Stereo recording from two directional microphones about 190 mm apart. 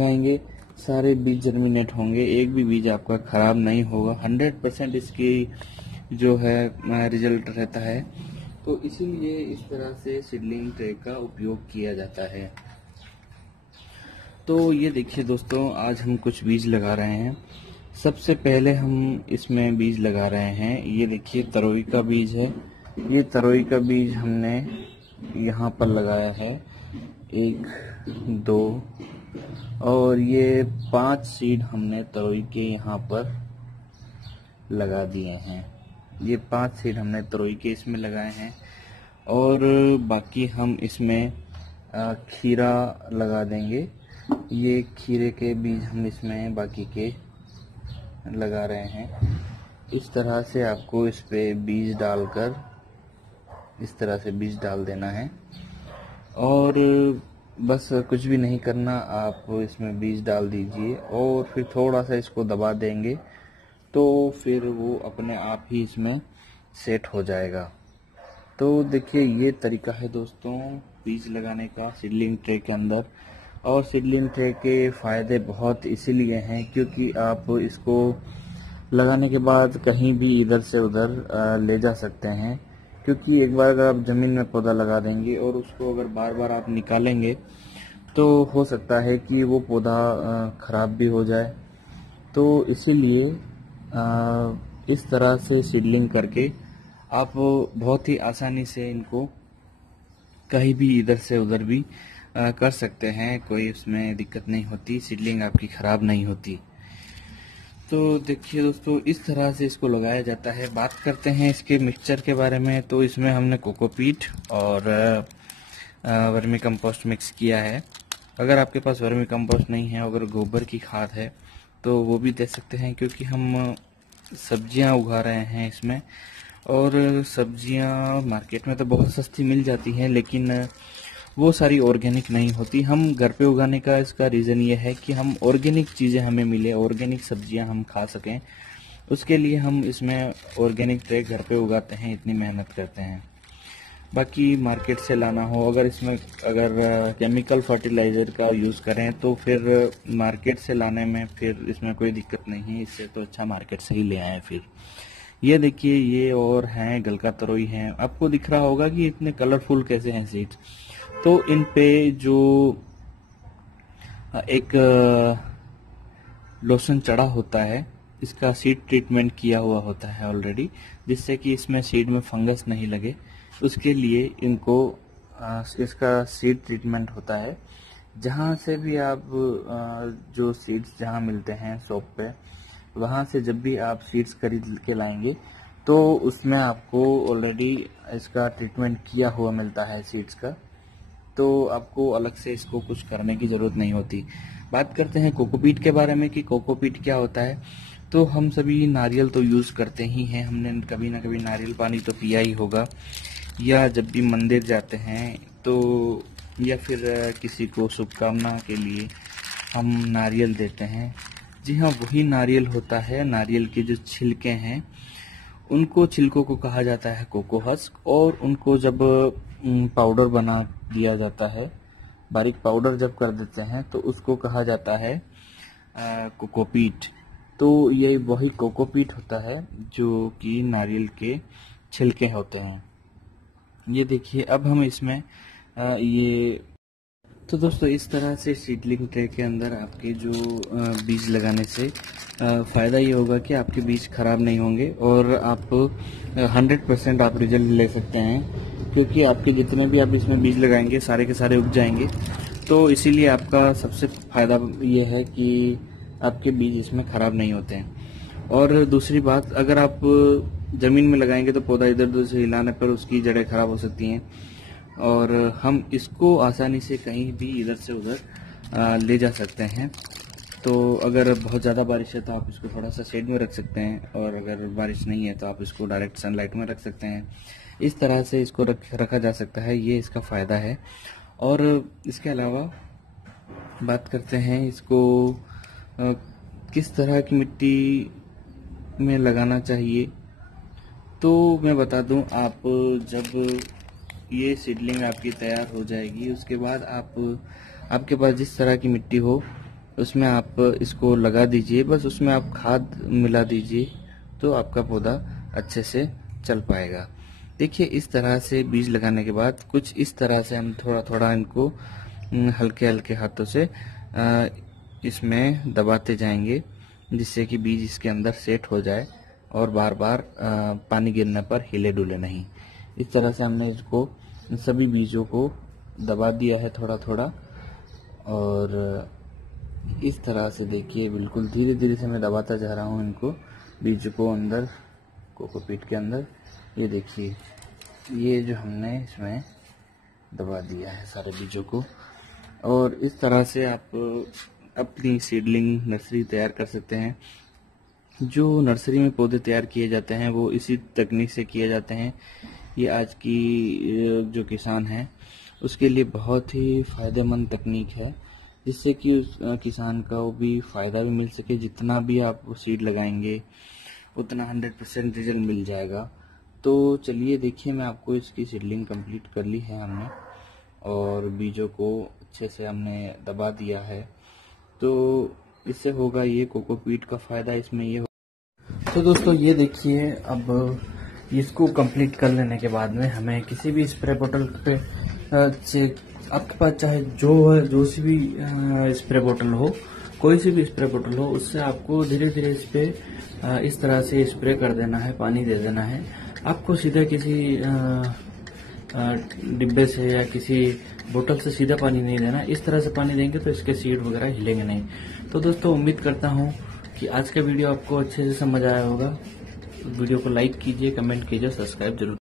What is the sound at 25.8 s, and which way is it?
Speech, 30° left (ahead or behind).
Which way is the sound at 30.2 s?
15° left (ahead or behind).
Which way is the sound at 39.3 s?
40° left (ahead or behind).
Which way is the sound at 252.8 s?
55° left (ahead or behind).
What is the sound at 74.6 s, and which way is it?
Speech, 15° left (ahead or behind).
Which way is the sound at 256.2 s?
30° left (ahead or behind).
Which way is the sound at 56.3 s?
40° left (ahead or behind).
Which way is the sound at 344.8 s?
50° left (ahead or behind).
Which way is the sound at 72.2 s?
35° left (ahead or behind).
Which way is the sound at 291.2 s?
45° left (ahead or behind).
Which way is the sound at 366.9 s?
30° left (ahead or behind).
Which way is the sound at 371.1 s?
30° left (ahead or behind).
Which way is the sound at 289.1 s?
45° left (ahead or behind).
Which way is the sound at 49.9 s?
25° left (ahead or behind).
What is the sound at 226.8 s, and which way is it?
Speech, 30° left (ahead or behind).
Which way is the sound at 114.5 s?
50° left (ahead or behind).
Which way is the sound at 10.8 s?
40° left (ahead or behind).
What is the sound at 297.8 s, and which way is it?
Speech, 50° left (ahead or behind).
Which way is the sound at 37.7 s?
50° left (ahead or behind).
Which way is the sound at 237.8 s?
45° left (ahead or behind).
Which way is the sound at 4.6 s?
35° left (ahead or behind).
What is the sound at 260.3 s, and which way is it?
Speech, 45° left (ahead or behind).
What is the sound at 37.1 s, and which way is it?
Speech, 25° left (ahead or behind).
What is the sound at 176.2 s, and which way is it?
Speech, 15° left (ahead or behind).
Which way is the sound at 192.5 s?
40° left (ahead or behind).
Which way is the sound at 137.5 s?
45° left (ahead or behind).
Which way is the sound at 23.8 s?
15° left (ahead or behind).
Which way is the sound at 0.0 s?
30° left (ahead or behind).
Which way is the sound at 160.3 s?
40° left (ahead or behind).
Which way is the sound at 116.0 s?
50° left (ahead or behind).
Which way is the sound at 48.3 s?
Centre (ahead or behind).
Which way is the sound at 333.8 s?
15° left (ahead or behind).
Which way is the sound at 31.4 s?
30° left (ahead or behind).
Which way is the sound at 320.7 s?
45° left (ahead or behind).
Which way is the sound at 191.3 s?
15° left (ahead or behind).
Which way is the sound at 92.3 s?
25° left (ahead or behind).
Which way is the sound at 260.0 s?
35° left (ahead or behind).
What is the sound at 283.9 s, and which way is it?
Speech, 55° left (ahead or behind).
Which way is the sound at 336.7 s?
25° left (ahead or behind).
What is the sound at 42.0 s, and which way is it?
Speech, 15° left (ahead or behind).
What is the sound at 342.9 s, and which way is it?
Speech, 25° left (ahead or behind).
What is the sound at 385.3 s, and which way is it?
Speech, 25° left (ahead or behind).